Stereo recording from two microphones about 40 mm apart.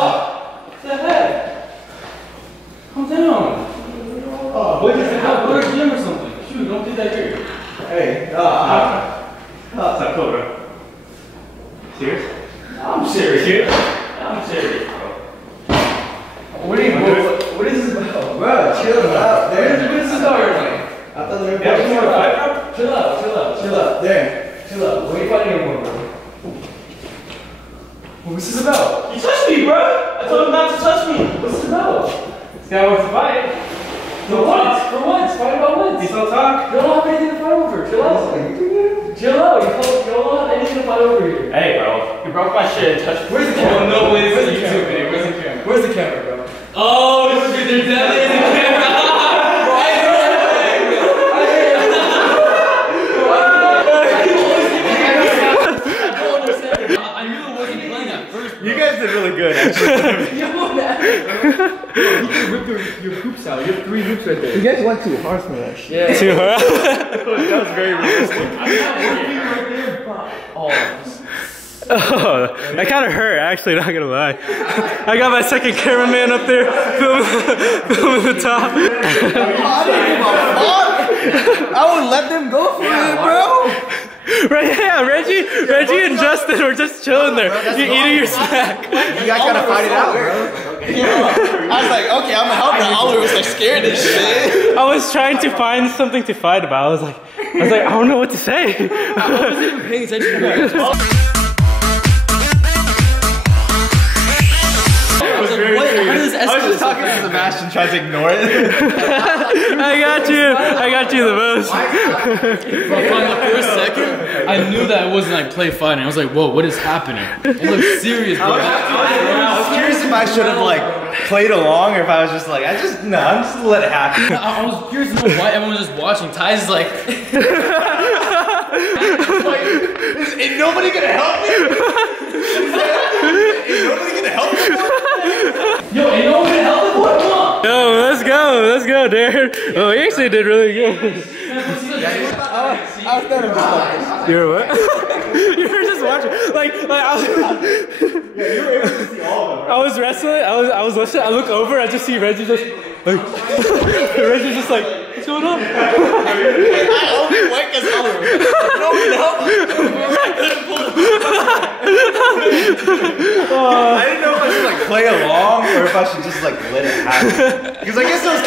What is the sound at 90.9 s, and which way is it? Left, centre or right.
Speech, centre.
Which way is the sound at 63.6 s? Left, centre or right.
Centre.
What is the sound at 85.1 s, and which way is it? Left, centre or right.
A man's voice, centre.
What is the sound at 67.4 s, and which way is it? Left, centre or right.
Speech, left.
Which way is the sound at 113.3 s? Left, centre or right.
Centre.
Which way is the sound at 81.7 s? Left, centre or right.
Centre.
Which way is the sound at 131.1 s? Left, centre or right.
Right.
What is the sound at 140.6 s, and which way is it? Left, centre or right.
Speech, right.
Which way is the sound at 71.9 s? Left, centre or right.
Left.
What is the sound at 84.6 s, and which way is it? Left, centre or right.
Speech, left.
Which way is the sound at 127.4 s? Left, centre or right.
Right.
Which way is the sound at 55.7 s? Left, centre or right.
Right.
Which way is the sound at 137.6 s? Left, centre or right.
Centre.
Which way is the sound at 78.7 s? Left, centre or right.
Right.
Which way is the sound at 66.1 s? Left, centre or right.
Centre.